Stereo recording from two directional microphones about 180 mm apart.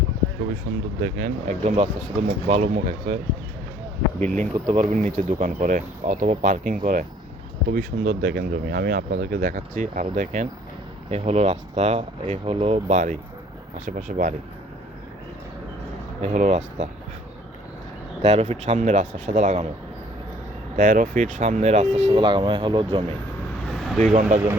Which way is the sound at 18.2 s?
35° right (ahead or behind).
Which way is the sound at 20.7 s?
50° right (ahead or behind).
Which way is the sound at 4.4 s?
40° right (ahead or behind).